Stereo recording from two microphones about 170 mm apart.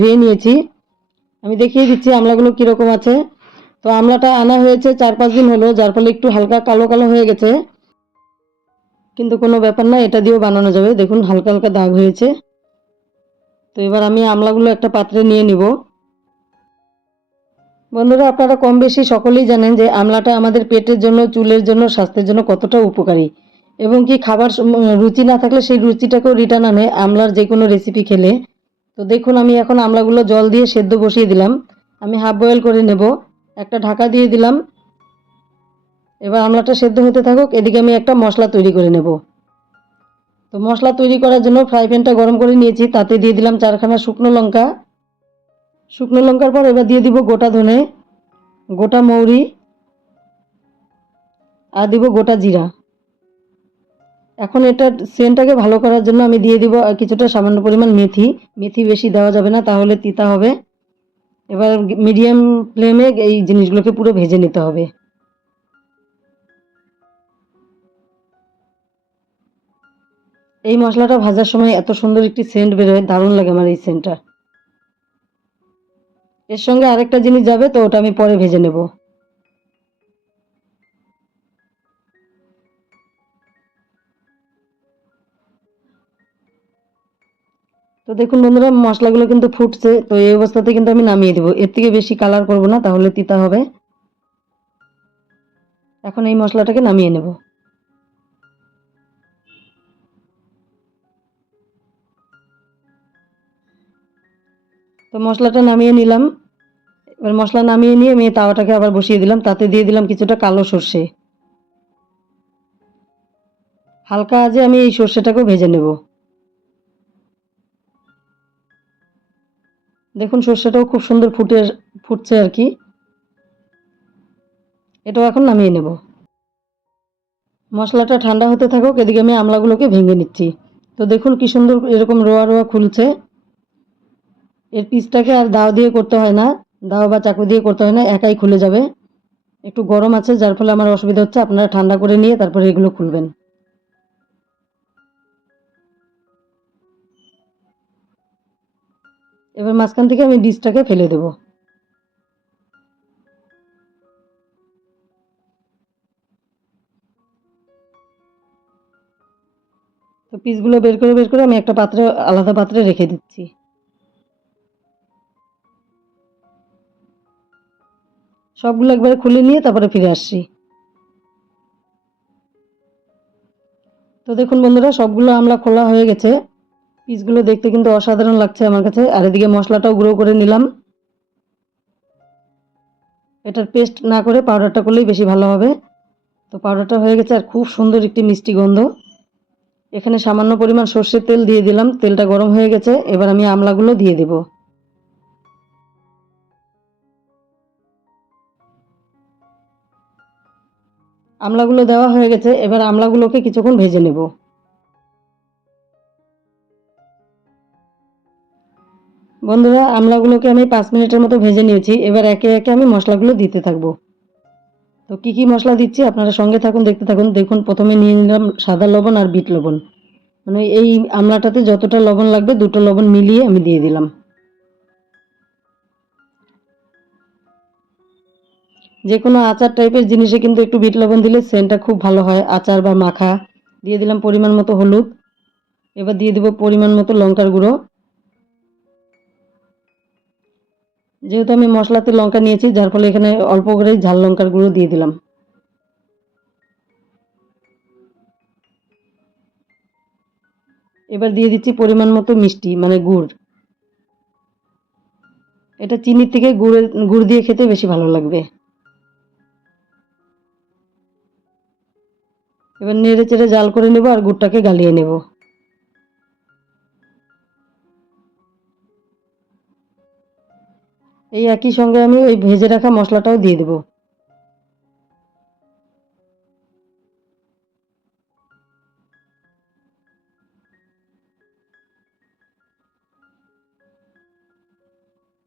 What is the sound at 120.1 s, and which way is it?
Speech, 25° right (ahead or behind).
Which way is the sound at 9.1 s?
20° right (ahead or behind).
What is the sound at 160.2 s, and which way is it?
Speech, 30° right (ahead or behind).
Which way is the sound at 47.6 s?
25° right (ahead or behind).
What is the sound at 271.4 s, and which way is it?
Speech, 25° right (ahead or behind).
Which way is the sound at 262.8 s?
25° right (ahead or behind).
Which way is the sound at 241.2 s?
25° right (ahead or behind).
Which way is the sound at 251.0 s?
25° right (ahead or behind).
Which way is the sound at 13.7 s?
25° right (ahead or behind).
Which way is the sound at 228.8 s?
25° right (ahead or behind).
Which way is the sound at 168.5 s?
25° right (ahead or behind).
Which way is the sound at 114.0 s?
30° right (ahead or behind).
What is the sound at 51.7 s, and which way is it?
Speech, 25° right (ahead or behind).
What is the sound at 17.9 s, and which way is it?
Speech, 20° right (ahead or behind).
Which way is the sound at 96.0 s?
25° right (ahead or behind).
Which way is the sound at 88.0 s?
25° right (ahead or behind).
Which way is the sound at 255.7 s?
25° right (ahead or behind).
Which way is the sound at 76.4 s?
25° right (ahead or behind).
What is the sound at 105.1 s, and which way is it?
Speech, 25° right (ahead or behind).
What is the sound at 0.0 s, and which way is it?
Speech, 25° right (ahead or behind).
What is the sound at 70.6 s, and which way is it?
Speech, 25° right (ahead or behind).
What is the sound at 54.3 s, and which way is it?
Speech, 25° right (ahead or behind).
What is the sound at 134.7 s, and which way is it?
Speech, 25° right (ahead or behind).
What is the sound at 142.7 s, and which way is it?
Speech, 25° right (ahead or behind).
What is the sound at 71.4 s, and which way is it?
Speech, 20° right (ahead or behind).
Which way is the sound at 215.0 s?
25° right (ahead or behind).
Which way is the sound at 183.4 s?
25° right (ahead or behind).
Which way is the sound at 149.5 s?
25° right (ahead or behind).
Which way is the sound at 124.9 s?
25° right (ahead or behind).